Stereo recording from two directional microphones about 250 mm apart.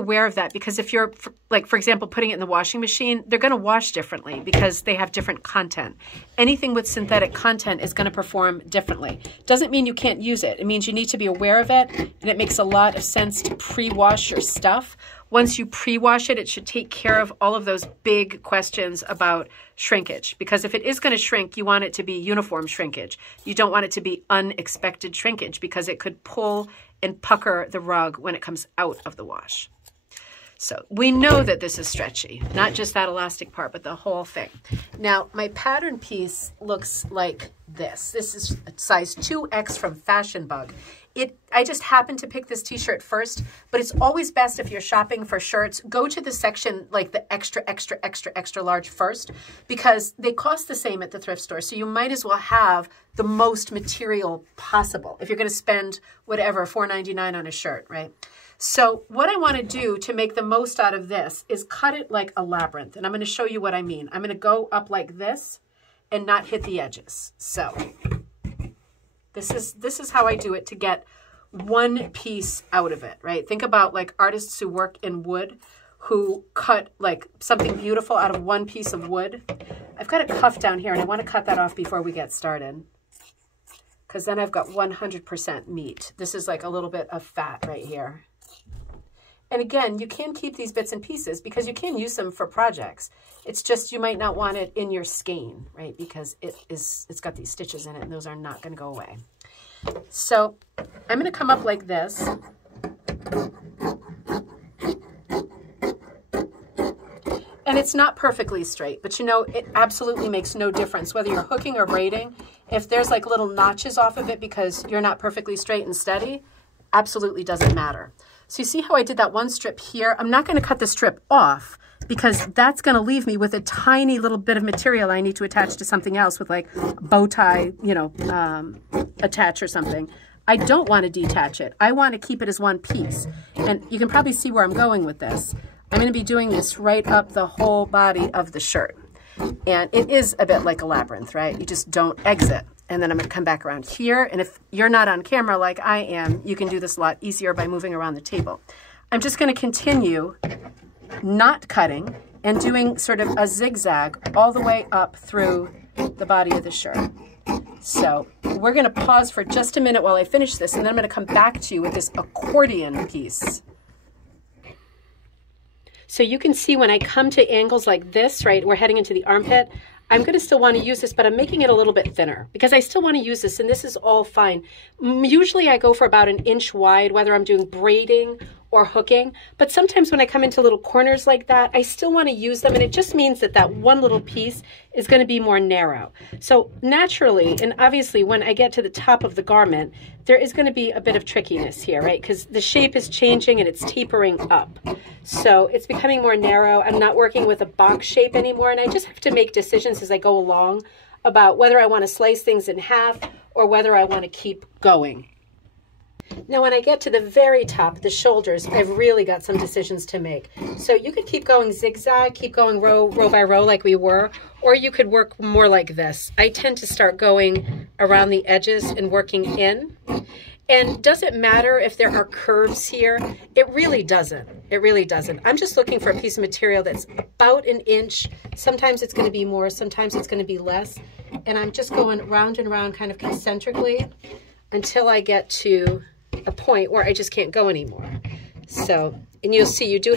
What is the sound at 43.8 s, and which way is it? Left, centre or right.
Speech, centre.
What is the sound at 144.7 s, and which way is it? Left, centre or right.
Speech, centre.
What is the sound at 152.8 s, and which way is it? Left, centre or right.
Speech, centre.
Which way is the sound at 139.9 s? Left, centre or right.
Centre.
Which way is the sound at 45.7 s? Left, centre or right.
Centre.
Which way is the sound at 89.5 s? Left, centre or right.
Centre.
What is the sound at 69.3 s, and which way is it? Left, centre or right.
A woman's voice, centre.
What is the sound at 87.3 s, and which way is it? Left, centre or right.
Speech, centre.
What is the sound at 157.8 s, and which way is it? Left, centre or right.
Speech, left.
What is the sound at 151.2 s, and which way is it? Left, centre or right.
Speech, centre.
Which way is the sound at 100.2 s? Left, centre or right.
Centre.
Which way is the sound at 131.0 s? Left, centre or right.
Centre.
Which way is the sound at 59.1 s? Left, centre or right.
Centre.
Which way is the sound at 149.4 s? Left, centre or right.
Centre.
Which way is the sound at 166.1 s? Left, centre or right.
Left.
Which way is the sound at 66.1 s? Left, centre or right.
Centre.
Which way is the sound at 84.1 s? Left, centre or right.
Centre.